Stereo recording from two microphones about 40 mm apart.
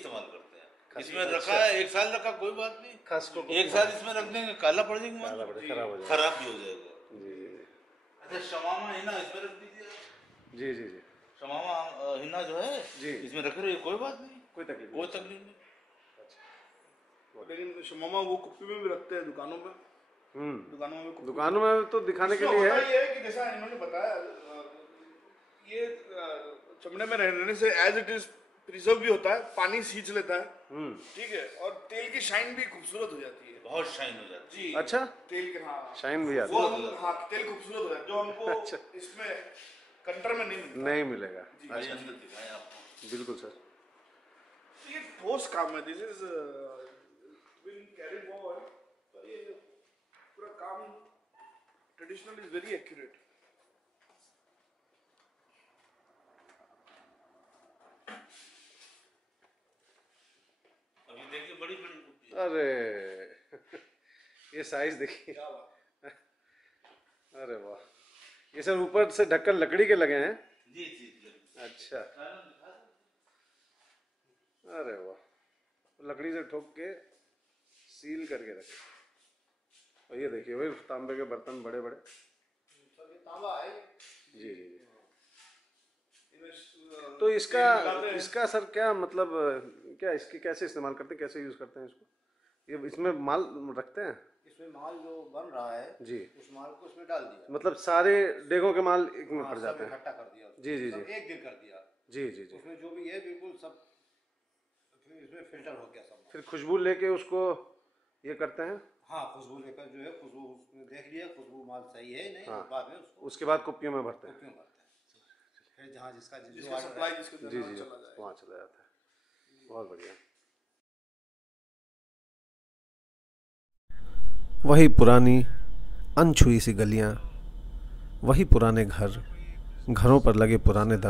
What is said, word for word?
इस्तेमाल करते हैं। इसमें रखा है एक साल रखा कोई बात नहीं, खास को एक साल इसमें रख देंगे काला पड़ जाएगा, खराब भी हो जाएगा। अच्छा शमामा हिना इसमें रख दीजिए। जी जी जी शमामा हिना जो है जी इसमें रख रहे कोई बात नहीं, कोई तकलीफ कोई तकलीफ नहीं। लेकिन शमामा वो कुप्पी में भी रखते हैं दुकानों में। हम्म दुकानों में दुकानों में तो दिखाने के लिए है ये कि जैसा इन्होंने बताया ये चमड़े में रहने से एज इट इज प्रिजर्व भी होता है, पानी सींच लेता है, ठीक है, और तेल की शाइन भी खूबसूरत हो जाती है, बहुत शाइन हो जाती है। अच्छा तेल के हाँ शाइन भी आती है, हाँ तेल खूबसूरत हो जाता है जो हमको अच्छा। इसमें कंटर में नहीं मिलेगा नहीं मिलेगा अच्छा बिल्कुल सर। ये ठोस काम है, this is being carried forward, पर ये पूरा काम ट्रेडिशनल इज वेरी एक्यूरेट। अभी देखिए बड़ी बड़ी, अरे ये साइज देखिए, अरे वाह, ये सर ऊपर से ढक्कन लकड़ी के लगे हैं। जी जी अच्छा अरे वाह, लकड़ी से ठोक के सील करके रखे। और ये देखिए भाई तांबे के बर्तन बड़े बड़े तांबा है जी जी जी। तो इसका इसका सर क्या मतलब क्या इसकी कैसे इस्तेमाल करते हैं, कैसे यूज करते हैं इसको? ये इसमें माल रखते हैं, इसमें माल जो बन रहा है जी उस माल को इसमें डाल दिया, मतलब सारे डेगों के माल एक में भर जाते हैं, इकट्ठा कर दिया जी जी जी एक दिन कर दिया जी जी जी उसमें जो भी है बिल्कुल सब इसमें फिल्टर हो गया सब। फिर खुशबू लेके उसको ये करते हैं, हाँ खुशबू लेकर जो है खुशबू उसमें देख लिया खुशबू माल सही है नहीं, हाँ, बाद में उसको उसके बाद कुप्पियों में भरते हैं, कुप्पियों में भरते हैं, फिर जहाँ जिसका जो सप्लाई जिसके जी जी वहाँ चला जाता है। बहुत बढ़िया। वही पुरानी अनछुई सी गलियाँ, वही पुराने घर, घरों पर लगे पुराने दर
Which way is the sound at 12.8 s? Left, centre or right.
Centre.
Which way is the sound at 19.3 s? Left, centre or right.
Left.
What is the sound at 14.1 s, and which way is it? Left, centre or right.
Speech, centre.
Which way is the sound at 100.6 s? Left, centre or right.
Centre.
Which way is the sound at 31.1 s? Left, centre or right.
Left.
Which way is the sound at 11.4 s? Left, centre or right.
Centre.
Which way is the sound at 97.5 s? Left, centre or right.
Centre.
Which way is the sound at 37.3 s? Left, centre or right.
Left.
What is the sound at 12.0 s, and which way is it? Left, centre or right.
A man's voice, centre.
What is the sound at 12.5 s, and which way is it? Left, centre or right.
Speech, left.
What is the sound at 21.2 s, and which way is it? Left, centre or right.
A man's voice, centre.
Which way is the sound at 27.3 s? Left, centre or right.
Left.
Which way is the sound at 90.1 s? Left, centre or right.
Centre.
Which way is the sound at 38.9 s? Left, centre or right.
Centre.